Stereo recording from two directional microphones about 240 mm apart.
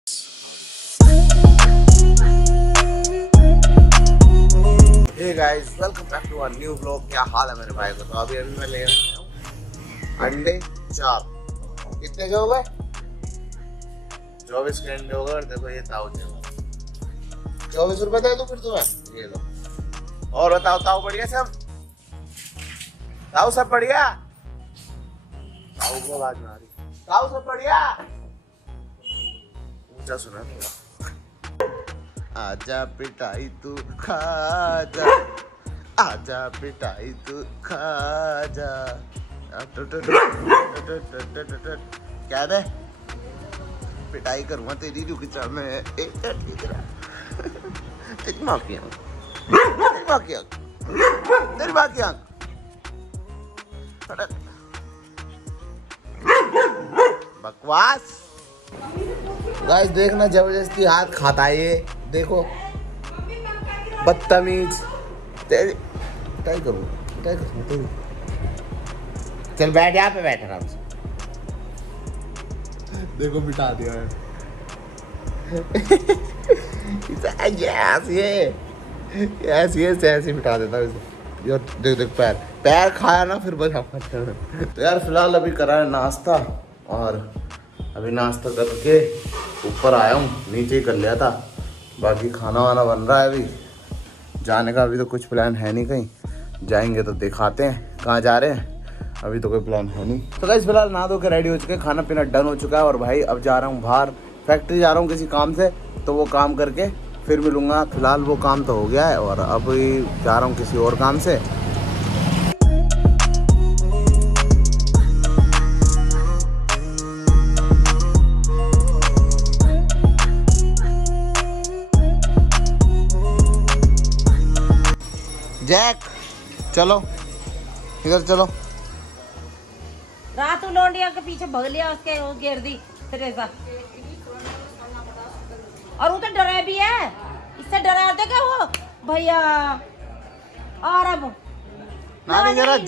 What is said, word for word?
Hey guys, welcome back to our new vlog. क्या हाल है मेरे भाई को? तो अभी अभी मैं ले रहा हूँ अंडे चार। कितने के हो गए? चौबीस के अंडे हो गए। और देखो ये ताऊ देगा चौबीस रुपए दे दो फिर तुम्हें। ये लो। और बताओ ताऊ बढ़िया सब? ताऊ सब बढ़िया? ताऊ को आवाज ना आ रही। ताऊ सब बढ़िया? ऊंचा सुना थोड़ा। आजा पिटाई तू खा जा, आजा पिटाई तू खा जा। क्या बे? पिटाई करूँगा तेरी रुकिचा में। तेरी माँ की आँख, तेरी माँ की आँख, तेरी माँ की आँख। बकवास। गाइस देखना जबरदस्ती हाथ खाता है ये। देखो बदतमीज। तेरी पिटाई करूँ, पिटाई करूँ तेरी। चल बैठ यहाँ पे, बैठ आराम से। देखो बिठा दिया है। ऐसे ऐसे ऐसे ऐसे बिठा देता है यार। देख देख पैर पैर खाया ना फिर बजा। तो यार फिलहाल अभी करा है नाश्ता, और अभी नाश्ता करके ऊपर आया हूँ। नीचे ही कर लिया था, बाकी खाना वाना बन रहा है। अभी जाने का अभी तो कुछ प्लान है नहीं, कहीं जाएंगे तो दिखाते हैं कहाँ जा रहे हैं। अभी तो कोई प्लान है नहीं। तो गाइस फिलहाल नहा धो के रेडी हो चुके हैं, खाना पीना डन हो चुका है। और भाई अब जा रहा हूँ बाहर, फैक्ट्री जा रहा हूँ किसी काम से। तो वो काम करके फिर मिलूँगा। फिलहाल वो काम तो हो गया है, और अब जा रहा हूँ किसी और काम से। जैक चलो इधर चलो। रात लौंडिया के पीछे भग लिया, उसके वो घेर दी तेरेसा। और वो तो डरा भी है, इससे डरा दे क्या वो भैया। और अब नानी जरा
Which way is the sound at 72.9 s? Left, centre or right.
Right.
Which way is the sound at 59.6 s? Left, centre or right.
Centre.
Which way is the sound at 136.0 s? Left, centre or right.
Centre.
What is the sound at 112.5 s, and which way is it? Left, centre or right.
Music, centre.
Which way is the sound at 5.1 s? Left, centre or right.
Centre.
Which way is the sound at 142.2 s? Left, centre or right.
Centre.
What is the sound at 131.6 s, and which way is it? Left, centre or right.
A woman's voice, left.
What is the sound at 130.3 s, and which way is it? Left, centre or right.
A woman's voice, centre.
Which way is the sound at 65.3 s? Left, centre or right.
Centre.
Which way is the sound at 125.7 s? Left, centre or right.
Centre.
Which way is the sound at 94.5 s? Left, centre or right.
Centre.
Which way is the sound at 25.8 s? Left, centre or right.
Centre.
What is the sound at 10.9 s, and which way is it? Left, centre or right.
Speech, centre.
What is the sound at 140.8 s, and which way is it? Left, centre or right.
A woman's voice, centre.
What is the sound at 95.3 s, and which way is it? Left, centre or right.
Speech, centre.